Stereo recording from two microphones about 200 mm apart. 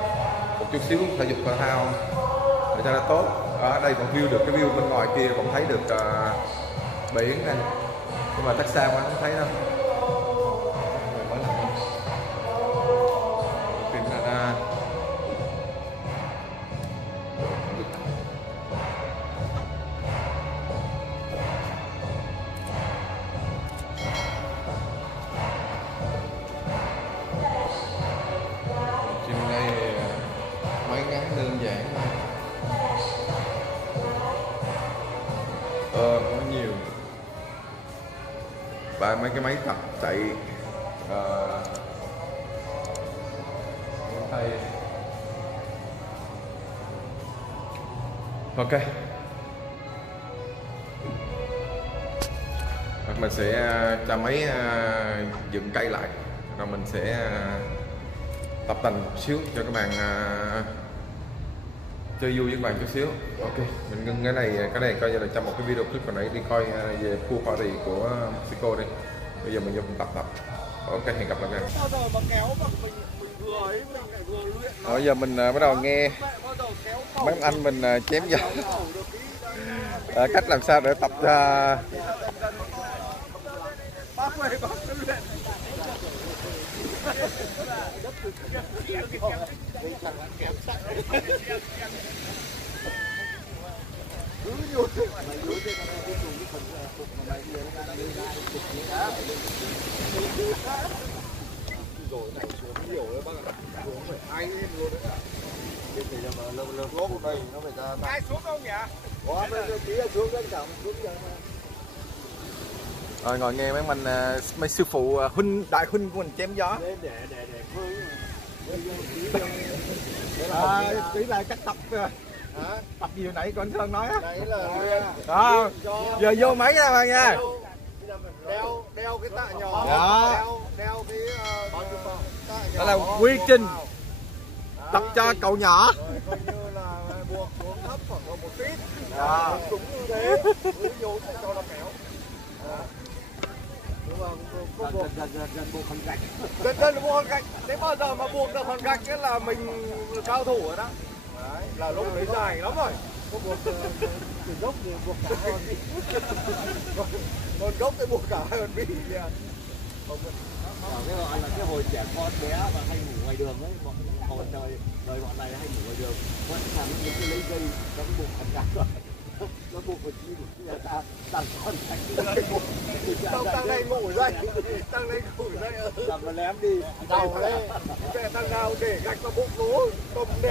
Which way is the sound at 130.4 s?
20° right (ahead or behind).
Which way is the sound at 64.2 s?
5° left (ahead or behind).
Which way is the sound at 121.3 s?
10° left (ahead or behind).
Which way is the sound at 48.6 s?
5° left (ahead or behind).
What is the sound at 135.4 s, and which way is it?
Speech, 15° left (ahead or behind).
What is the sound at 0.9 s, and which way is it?
A man's voice, 5° left (ahead or behind).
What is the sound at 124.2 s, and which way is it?
Speech, 25° right (ahead or behind).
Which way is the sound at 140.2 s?
20° left (ahead or behind).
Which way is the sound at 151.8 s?
15° right (ahead or behind).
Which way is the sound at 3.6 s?
10° left (ahead or behind).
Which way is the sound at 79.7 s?
10° left (ahead or behind).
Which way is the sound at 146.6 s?
15° right (ahead or behind).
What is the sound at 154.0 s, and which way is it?
Speech, 10° left (ahead or behind).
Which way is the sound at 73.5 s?
25° right (ahead or behind).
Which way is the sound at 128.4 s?
20° right (ahead or behind).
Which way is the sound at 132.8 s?
5° left (ahead or behind).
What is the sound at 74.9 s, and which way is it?
Speech, 5° left (ahead or behind).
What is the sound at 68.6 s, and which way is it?
Speech, 10° left (ahead or behind).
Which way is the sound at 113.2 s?
15° left (ahead or behind).